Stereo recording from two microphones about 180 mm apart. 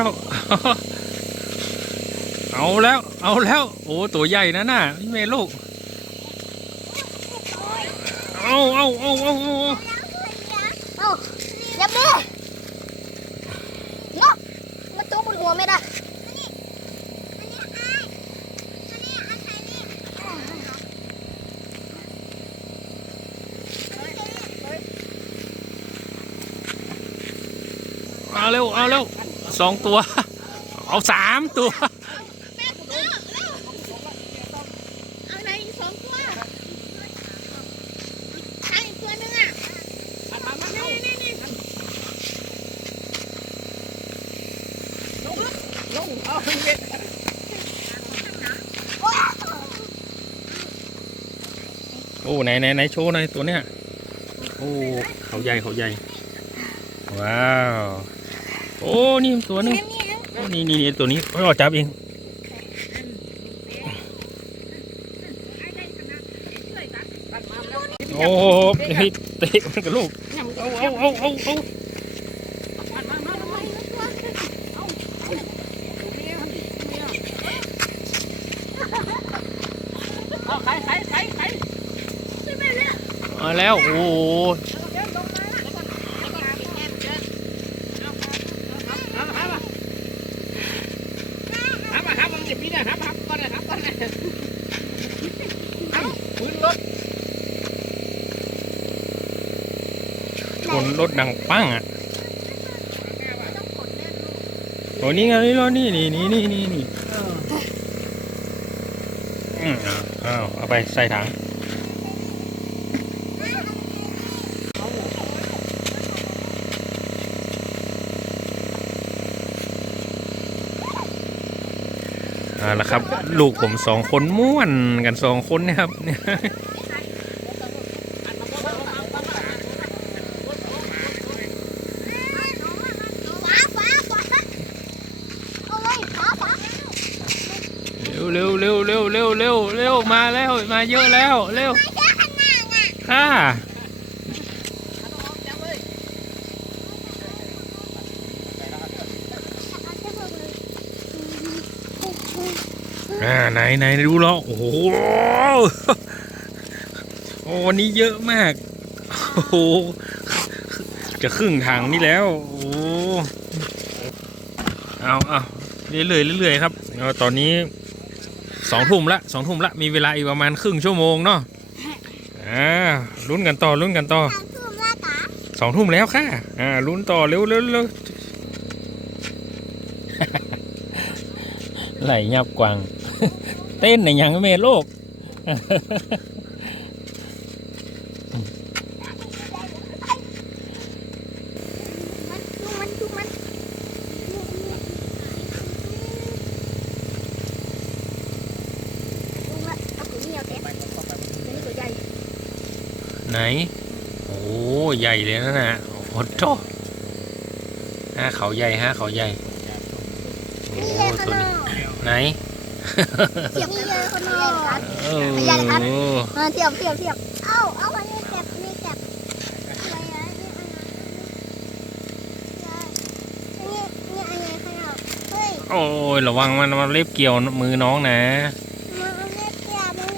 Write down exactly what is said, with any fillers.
เอาแล้วเอาแล้วโอ้ตัวใหญ่นะน่ะพี่เมย์ลูกเอาเอาเอาเอาเอาอย่าเบ้เนาะมันตัวบนหัวไม่ได้เอาเร็วเอาเร็วสองตัวเอาสามตัวเอาไหนสองตัวใช่อีกตัวนึงอ่ะนี่นี่นี่ลงลงเอาขึ้นเบ็ดโอ้ไหนไหนไหนโชว์หน่อยตัวเนี้ยโอ้เขาใหญ่เขาใหญ่ว้าวโอ้นี่ตัวนึงนี่นี่ตัวนี้เราจับเองโอ้โหเตะมันกับลูกเอาเอาเอาเอาเอาเอาแล้วโอ้คนรถดังปั้งอ่ะโอ้นี่ไงนี่รถนี่นี่นี่นี่นี่นี่อืมอ้าวเอาไปใส่ถังอ่าแล้วครับลูกผมสองคนม่วนกันสองคนนะครับเนี่ยเร็วเร็วเร็วเร็วเร็วเร็วมาแล้วมาเยอะแล้วเร็วค่ะอ่าไหนไหนดูแล้วโอ้โหโอ้วันนี้เยอะมากโอ้โหจะครึ่งถังนี่แล้วโอ้เอาเอาเรื่อยๆเรื่อยๆครับตอนนี้สองทุ่มละสองทุ่มละมีเวลาอีกประมาณครึ่งชั่วโมงเนาะอ่าลุ้นกันต่อลุ้นกันต่อสองทุ่มแล้วค่ะอ่าลุ้นต่อเร็วเร็วเร็วไหลยับกวางเต้นในยังเมโลกไหนโอ้ใหญ่เลยนะนะโอ้โหฮะเขาใหญ่ฮะเขาใหญ่โอ้ตัวนี้ไหนเทียบนี่เลยคนนี้เออใหญ่ครับเทียบเทียบเทียบเอ้าเอาคนนี้เก็บนี่เก็บอะไรนะนี่นี่อะไรข้างนอกเฮ้ยโอ้ยระวังมันมันเล็บเกี่ยวมือน้องนะ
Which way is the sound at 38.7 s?
50° left (ahead or behind).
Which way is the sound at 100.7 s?
Centre (ahead or behind).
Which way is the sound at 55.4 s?
5° left (ahead or behind).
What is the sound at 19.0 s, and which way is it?
Children playing, 90° left.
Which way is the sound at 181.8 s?
30° left (ahead or behind).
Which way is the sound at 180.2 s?
40° left (ahead or behind).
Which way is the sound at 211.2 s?
35° left (ahead or behind).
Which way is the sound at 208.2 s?
5° right (ahead or behind).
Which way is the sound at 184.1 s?
35° left (ahead or behind).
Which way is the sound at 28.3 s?
Centre (ahead or behind).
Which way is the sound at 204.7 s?
5° right (ahead or behind).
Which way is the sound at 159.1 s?
5° left (ahead or behind).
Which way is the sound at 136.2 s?
25° left (ahead or behind).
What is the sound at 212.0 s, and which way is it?
Speech, centre (ahead or behind).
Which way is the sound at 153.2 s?
Centre (ahead or behind).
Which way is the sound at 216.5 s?
20° right (ahead or behind).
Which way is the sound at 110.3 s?
Centre (ahead or behind).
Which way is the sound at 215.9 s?
5° left (ahead or behind).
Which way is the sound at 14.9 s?
40° left (ahead or behind).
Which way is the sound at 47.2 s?
20° left (ahead or behind).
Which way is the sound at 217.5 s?
25° left (ahead or behind).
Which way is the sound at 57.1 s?
Centre (ahead or behind).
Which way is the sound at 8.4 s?
Centre (ahead or behind).